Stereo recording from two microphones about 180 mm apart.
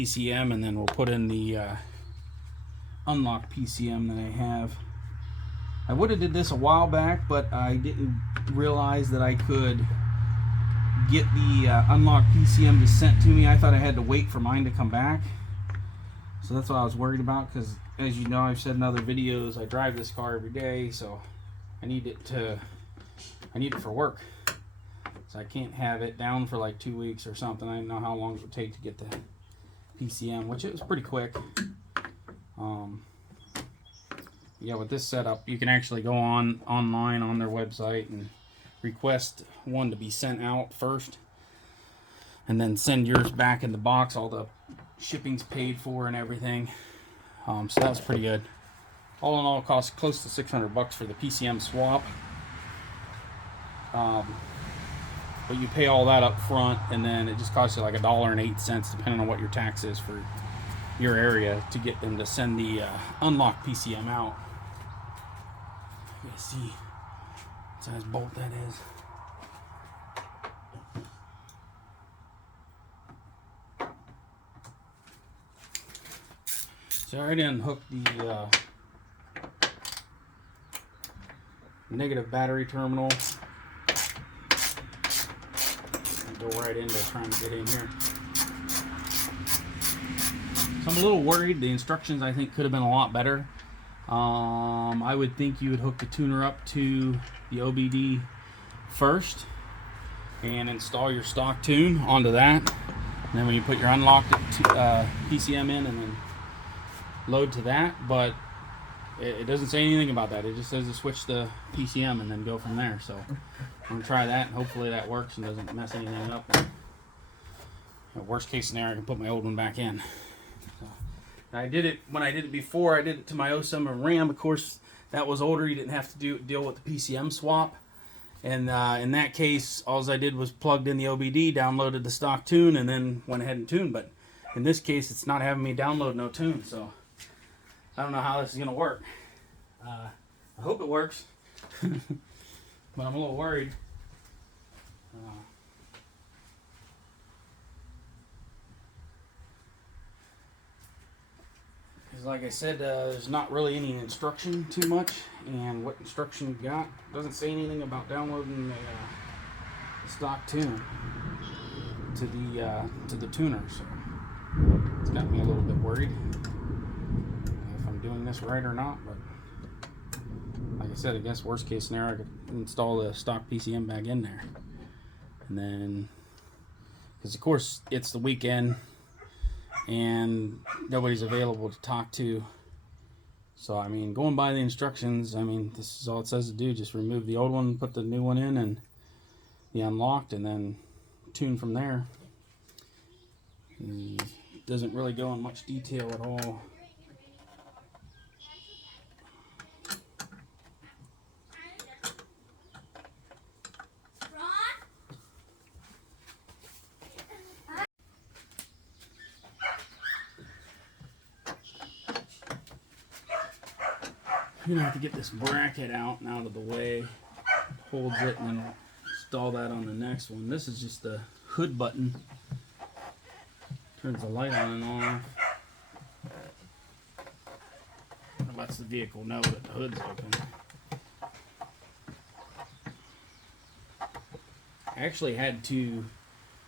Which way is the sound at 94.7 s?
25° right (ahead or behind).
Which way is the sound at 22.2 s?
20° right (ahead or behind).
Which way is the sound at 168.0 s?
20° right (ahead or behind).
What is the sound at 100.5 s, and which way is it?
Speech, 25° right (ahead or behind).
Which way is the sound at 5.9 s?
20° right (ahead or behind).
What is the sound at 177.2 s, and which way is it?
Speech, 25° right (ahead or behind).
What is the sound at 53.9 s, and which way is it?
Speech, 40° right (ahead or behind).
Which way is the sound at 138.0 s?
5° left (ahead or behind).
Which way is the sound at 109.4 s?
25° right (ahead or behind).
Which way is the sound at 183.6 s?
25° right (ahead or behind).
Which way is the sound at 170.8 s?
20° right (ahead or behind).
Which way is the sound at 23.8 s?
25° right (ahead or behind).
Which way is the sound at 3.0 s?
20° right (ahead or behind).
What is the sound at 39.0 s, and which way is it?
Speech, 35° right (ahead or behind).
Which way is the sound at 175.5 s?
30° right (ahead or behind).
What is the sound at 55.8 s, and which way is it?
Speech, 30° right (ahead or behind).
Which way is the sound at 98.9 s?
25° right (ahead or behind).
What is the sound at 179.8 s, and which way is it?
Speech, 25° right (ahead or behind).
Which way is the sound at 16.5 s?
20° right (ahead or behind).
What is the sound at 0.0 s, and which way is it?
Speech, 35° right (ahead or behind).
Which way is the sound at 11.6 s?
20° right (ahead or behind).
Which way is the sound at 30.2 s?
25° right (ahead or behind).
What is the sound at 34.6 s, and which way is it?
Speech, 25° right (ahead or behind).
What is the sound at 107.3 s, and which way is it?
Speech, 30° right (ahead or behind).